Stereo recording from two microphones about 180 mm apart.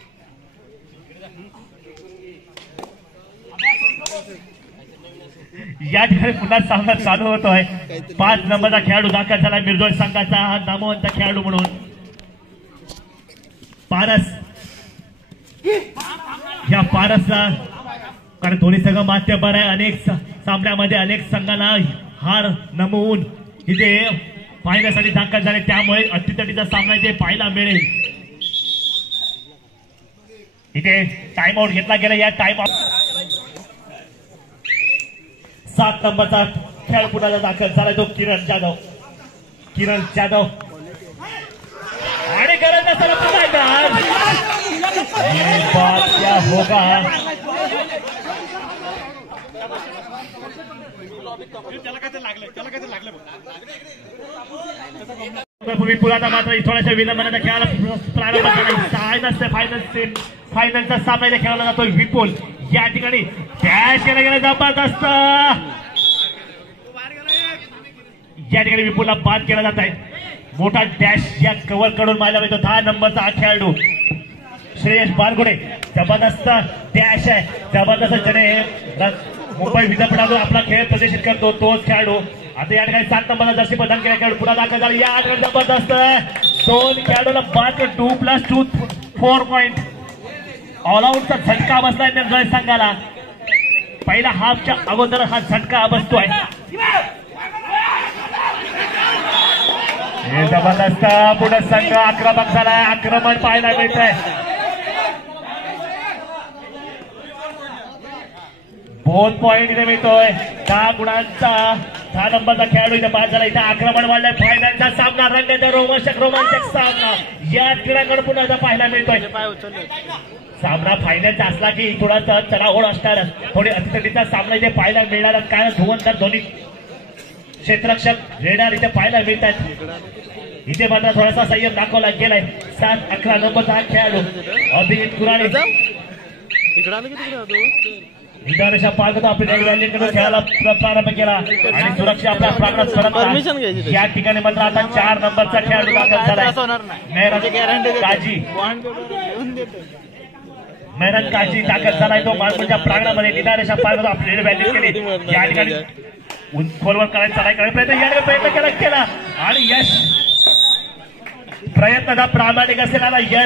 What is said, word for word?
या ठिकाणी पुन्हा सामना चालू होतोय. पाच नंबरचा खेळाडू दाखल झाला मिरजोळ संघाचा हा नामवंत खेळाडू म्हणून पारस. या पारसला कारण दोन्ही संघ माध्यमवर आहे. अनेक सामन्यामध्ये अनेक संघांना हार नमवून इथे पाहण्यासाठी दाखल झाले, त्यामुळे अटीतटीचा सामना इथे पाहायला मिळेल. इथे टाइम आउट घेतला गेला. या टाइम आउट सात नंबरचा खेळ पुन्हा दाखल झाला तो किरण जाधव. किरण जाधव आणि करत असताना क्या होगा. पुन्हा मात्र थोड्याशा विलंबाने खेळायला प्रारंभ झाला. फायनल फायनल फायनलचा सामना इथे खेळला जातो. विपुल या ठिकाणी कॅच केला गेला जबरदस्त. या ठिकाणी विपुलला बाद केला जात आहे. मोठा डॅश या कव्हर कडून मारला मिळतो. दहा नंबरचा खेळाडू श्रेयस बारगुडे. जबरदस्त डॅश आहे, जबरदस्त ज्याने मुंबई विद्यापीठातून आपला खेळ प्रदर्शित करतो तोच खेळाडू. आता या ठिकाणी सात नंबरचा जर्सी प्रदान केला खेळाडू पुन्हा दाखल झाला. या ठिकाणी जबरदस्त दोन खेळाडूला बाद. Two plus two four point ऑलआउटचा झटका बसलाय मिरजोळ संघाला. पहिला हाफच्या अगोदर हा झटका बसतोय. जबरदस्त पुढे संघ आक्रमक झालाय. आक्रमण पाहायला मिळत आहे. बोथ पॉइंट इथे मिळतोय. दहा गुणांचा दहा नंबरचा खेळाडू इथे बाद झाला. इथे आक्रमण वाढलाय. फायनलचा सामना रंगत रोमांचक रोमांचक सामना या क्रीडाकडे पुन्हा पाहायला मिळतोय. सामना फायनलचा असला की थोडासा चढाओढ असणार, थोडी अतितटीचा सामना इथे पाहायला मिळणार. कारण धुवंतर दोन्ही क्षेत्ररक्षक रेडार इथे पाहायला मिळतात. इथे मात्र थोडासा संयम दाखवला गेलाय. सात अकरा नंबरचा हा खेळाडू अभिजित कुराडे विधानशा पार्क आपल्या खेळायला प्रारंभ केला आणि सुरक्षा आपल्या प्रांगणात. या ठिकाणी मात्र आता चार नंबरचा खेळाडू दाखल झालाय. काजी मेहरत काजी दाखल झालाय. तो मालपूरच्या प्रांगणामध्ये निदारेशा पार्क आपली व्हॅल्यू केली. या ठिकाणी खोलवर करायचा चढाई करायचा प्रयत्न या प्रयत्न केला केला आणि यश प्रयत्न प्रामाणिक असेल आला. यश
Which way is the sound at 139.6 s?
35° left (ahead or behind).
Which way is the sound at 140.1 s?
35° left (ahead or behind).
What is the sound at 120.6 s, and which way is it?
A man's voice, 45° left (ahead or behind).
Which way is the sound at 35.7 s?
30° left (ahead or behind).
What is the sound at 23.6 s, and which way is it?
A man's voice, centre (ahead or behind).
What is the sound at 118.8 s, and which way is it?
A man's voice, 50° left (ahead or behind).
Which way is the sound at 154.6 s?
35° left (ahead or behind).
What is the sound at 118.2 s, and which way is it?
A man's voice, 35° left (ahead or behind).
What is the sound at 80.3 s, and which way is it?
A man's voice, 45° left (ahead or behind).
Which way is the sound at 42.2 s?
55° left (ahead or behind).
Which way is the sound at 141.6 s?
10° left (ahead or behind).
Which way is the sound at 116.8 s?
40° left (ahead or behind).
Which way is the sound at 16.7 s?
15° right (ahead or behind).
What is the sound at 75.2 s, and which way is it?
A man's voice, 35° left (ahead or behind).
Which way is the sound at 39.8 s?
50° left (ahead or behind).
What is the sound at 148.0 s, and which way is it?
A man's voice, centre (ahead or behind).